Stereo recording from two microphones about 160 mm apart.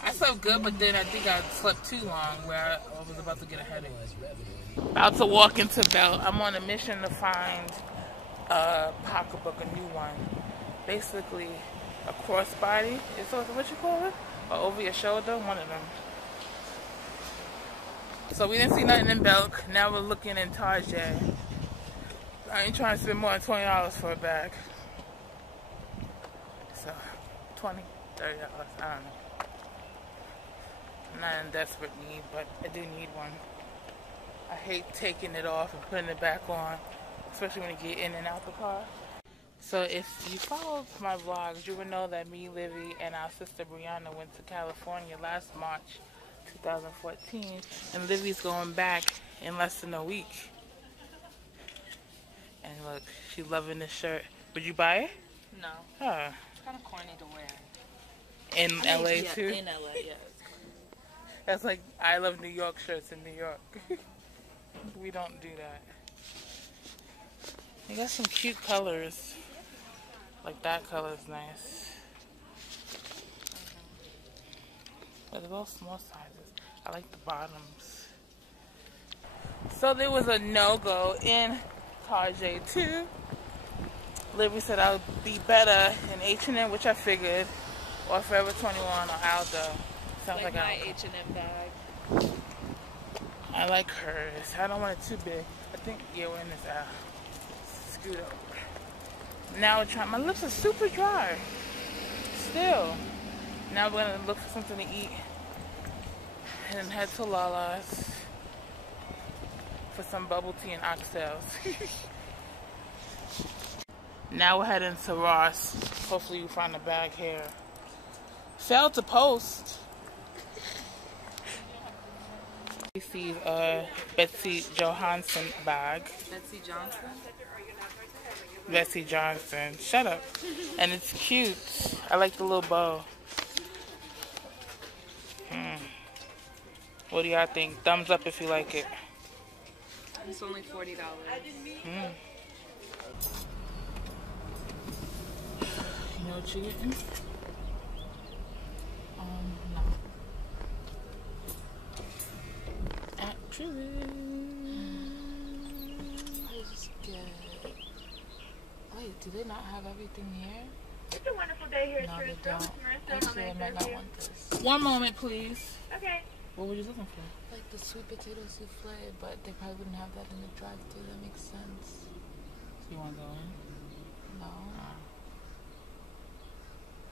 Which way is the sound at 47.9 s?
30° right (ahead or behind).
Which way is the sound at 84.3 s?
15° left (ahead or behind).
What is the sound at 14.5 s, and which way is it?
Speech, 10° left (ahead or behind).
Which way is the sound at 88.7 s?
15° left (ahead or behind).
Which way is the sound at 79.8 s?
15° left (ahead or behind).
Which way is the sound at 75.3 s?
25° right (ahead or behind).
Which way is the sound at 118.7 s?
20° left (ahead or behind).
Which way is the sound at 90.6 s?
60° left (ahead or behind).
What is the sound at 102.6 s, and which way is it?
Speech, 20° left (ahead or behind).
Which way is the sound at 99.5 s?
15° left (ahead or behind).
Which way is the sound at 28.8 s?
15° left (ahead or behind).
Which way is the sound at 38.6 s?
25° left (ahead or behind).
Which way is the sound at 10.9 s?
15° left (ahead or behind).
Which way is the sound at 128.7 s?
Centre (ahead or behind).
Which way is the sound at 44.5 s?
5° left (ahead or behind).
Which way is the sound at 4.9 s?
5° right (ahead or behind).